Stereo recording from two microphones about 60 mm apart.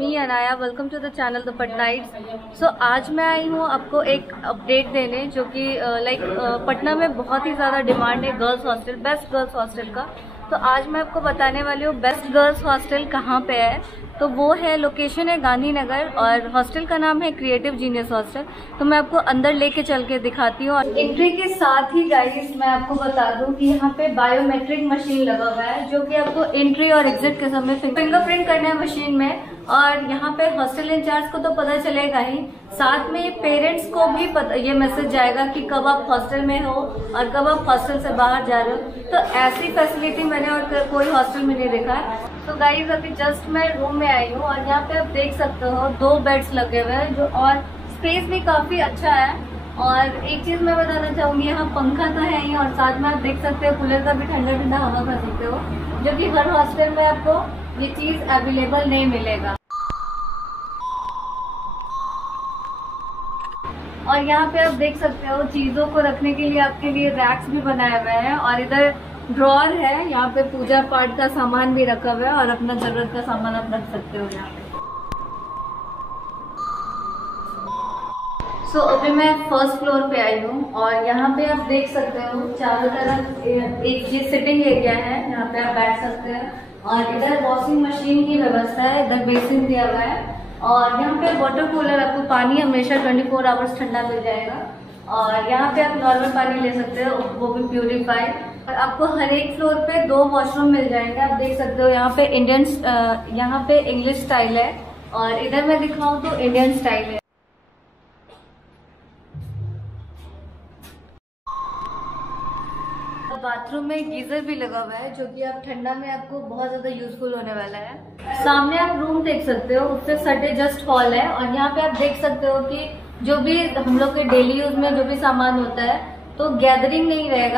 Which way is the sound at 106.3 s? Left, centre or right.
Right.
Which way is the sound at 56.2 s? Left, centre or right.
Right.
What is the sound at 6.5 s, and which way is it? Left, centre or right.
A woman's voice, left.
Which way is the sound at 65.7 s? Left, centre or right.
Right.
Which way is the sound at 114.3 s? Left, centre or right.
Centre.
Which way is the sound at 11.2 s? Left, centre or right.
Left.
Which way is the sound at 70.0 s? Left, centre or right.
Left.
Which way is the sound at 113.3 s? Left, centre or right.
Centre.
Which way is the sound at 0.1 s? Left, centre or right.
Centre.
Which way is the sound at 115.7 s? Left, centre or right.
Right.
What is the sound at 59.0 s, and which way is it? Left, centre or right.
A woman's voice, centre.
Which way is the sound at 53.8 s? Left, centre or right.
Right.